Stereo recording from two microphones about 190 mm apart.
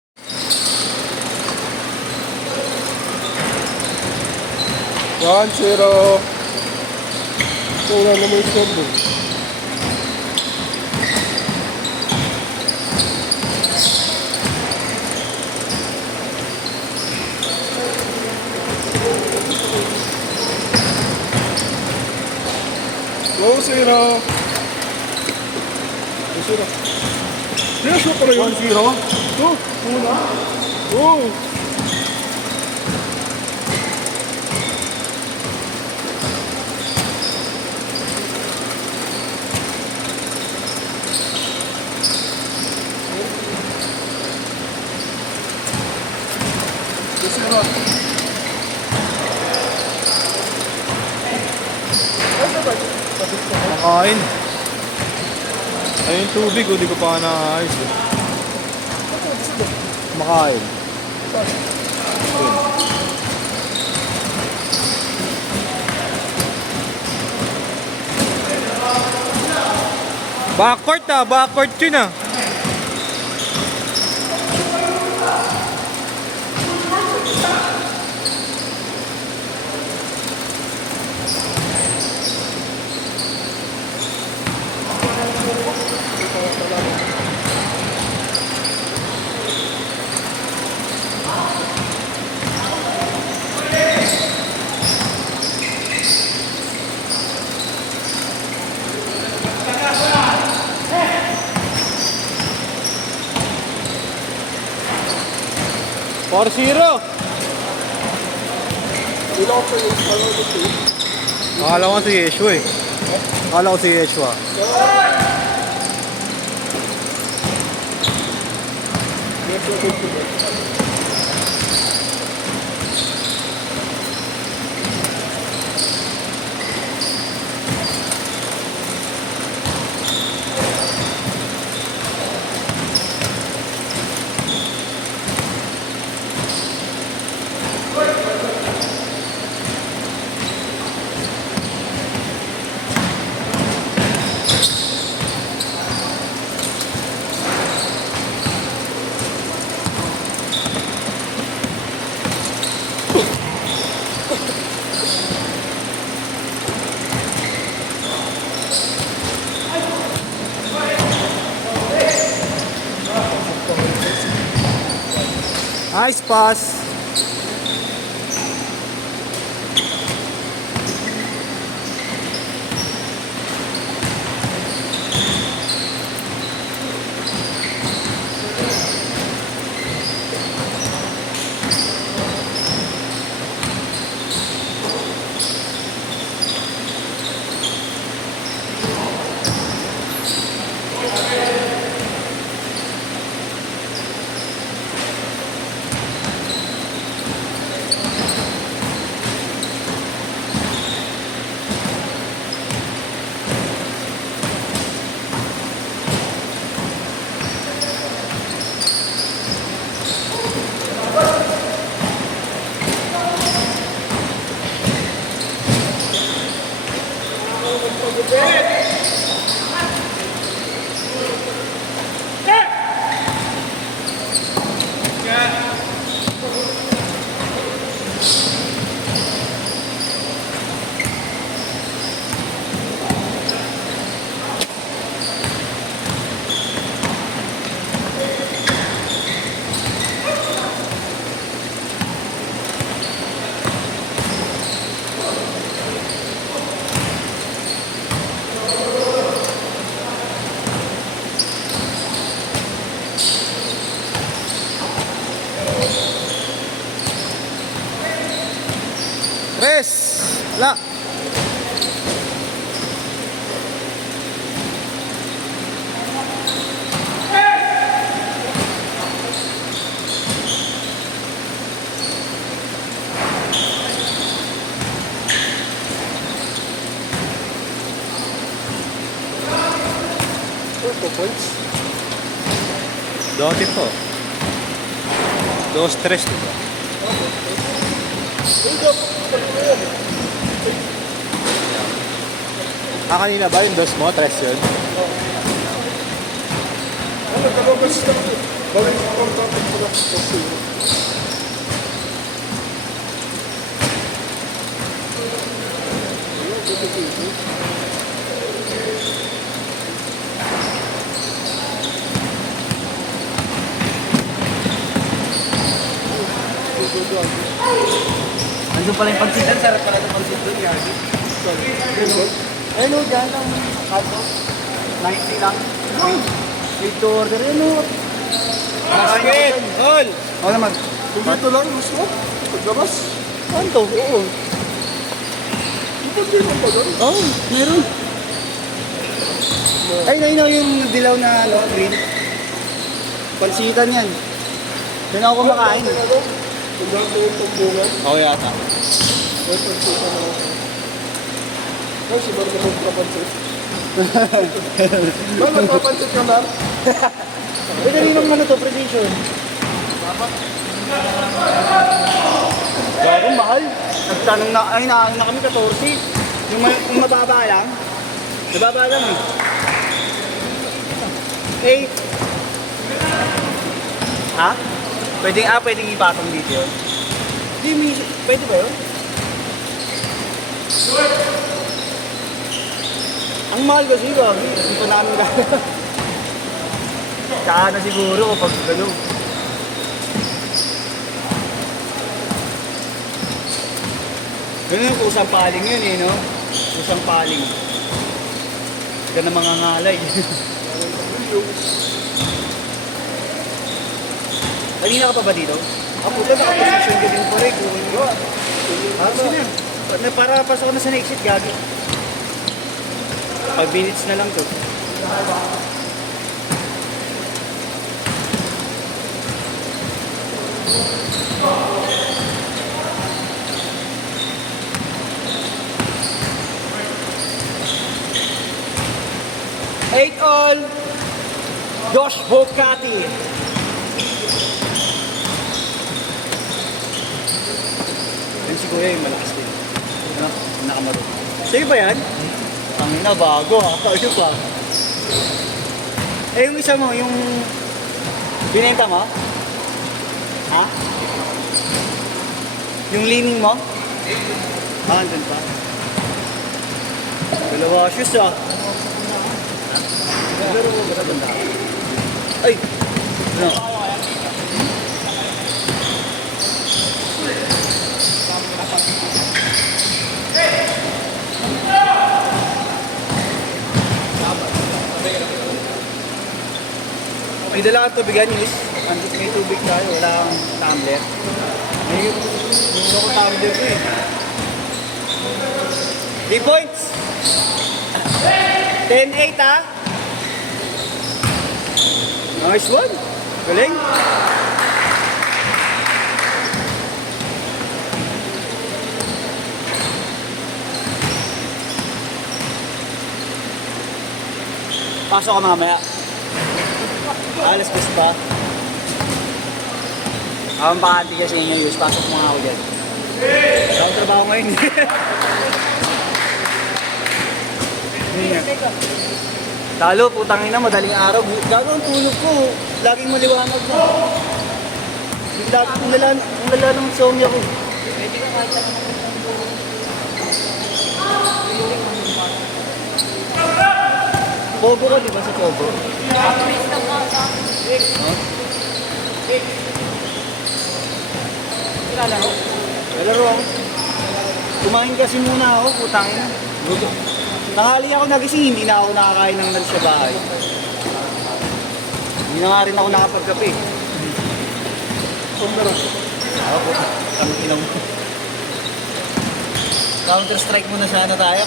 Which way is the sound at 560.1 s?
35° right (ahead or behind).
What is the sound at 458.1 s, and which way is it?
Speech, 40° left (ahead or behind).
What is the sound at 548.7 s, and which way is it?
Speech, 40° left (ahead or behind).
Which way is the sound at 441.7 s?
45° left (ahead or behind).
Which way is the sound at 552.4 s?
30° left (ahead or behind).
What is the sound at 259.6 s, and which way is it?
Speech, 20° right (ahead or behind).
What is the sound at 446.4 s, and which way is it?
Speech, 40° left (ahead or behind).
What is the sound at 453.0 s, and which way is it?
Speech, 40° left (ahead or behind).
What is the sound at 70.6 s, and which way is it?
Speech, 5° right (ahead or behind).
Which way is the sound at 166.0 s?
15° left (ahead or behind).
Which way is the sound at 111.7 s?
5° left (ahead or behind).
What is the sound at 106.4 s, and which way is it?
Speech, 30° right (ahead or behind).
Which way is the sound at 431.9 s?
30° right (ahead or behind).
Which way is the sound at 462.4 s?
50° left (ahead or behind).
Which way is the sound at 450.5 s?
45° left (ahead or behind).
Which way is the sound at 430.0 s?
30° right (ahead or behind).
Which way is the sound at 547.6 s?
25° left (ahead or behind).